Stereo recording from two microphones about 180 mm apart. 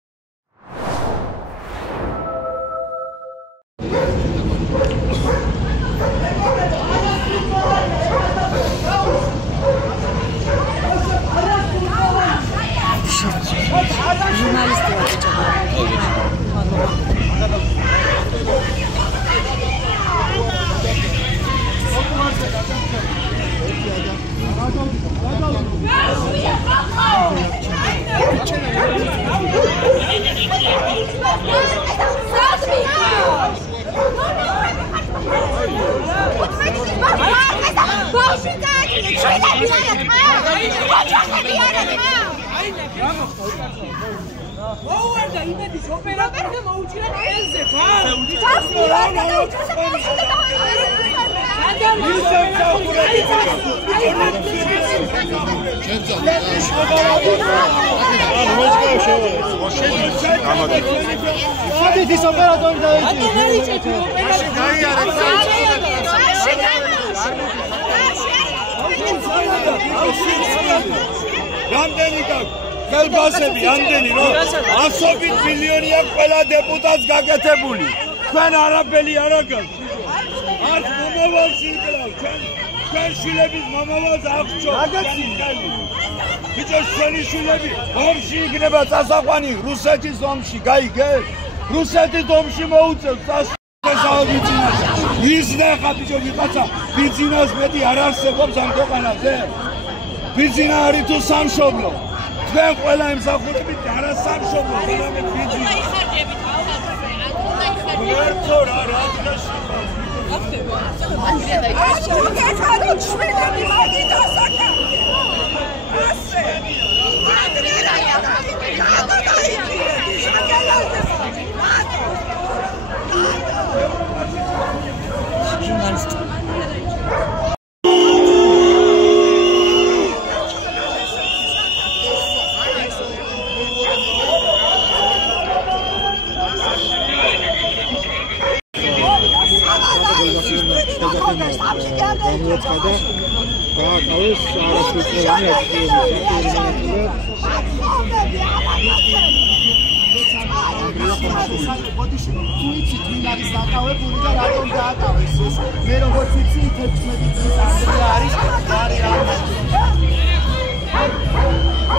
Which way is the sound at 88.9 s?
35° right (ahead or behind).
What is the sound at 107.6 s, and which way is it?
Chatter, 35° left (ahead or behind).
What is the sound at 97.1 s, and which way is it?
A man's voice, 40° right (ahead or behind).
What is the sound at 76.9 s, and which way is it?
A man's voice, 40° right (ahead or behind).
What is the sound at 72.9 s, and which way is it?
A man's voice, 40° right (ahead or behind).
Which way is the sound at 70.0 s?
40° right (ahead or behind).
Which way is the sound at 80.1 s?
45° left (ahead or behind).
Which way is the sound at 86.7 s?
40° left (ahead or behind).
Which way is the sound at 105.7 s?
35° left (ahead or behind).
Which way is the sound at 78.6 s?
40° left (ahead or behind).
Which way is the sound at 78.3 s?
30° left (ahead or behind).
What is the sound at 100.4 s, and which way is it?
A man's voice, 35° right (ahead or behind).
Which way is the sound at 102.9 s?
5° right (ahead or behind).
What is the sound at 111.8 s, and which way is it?
A man's voice, 35° right (ahead or behind).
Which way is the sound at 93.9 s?
30° right (ahead or behind).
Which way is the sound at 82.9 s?
45° left (ahead or behind).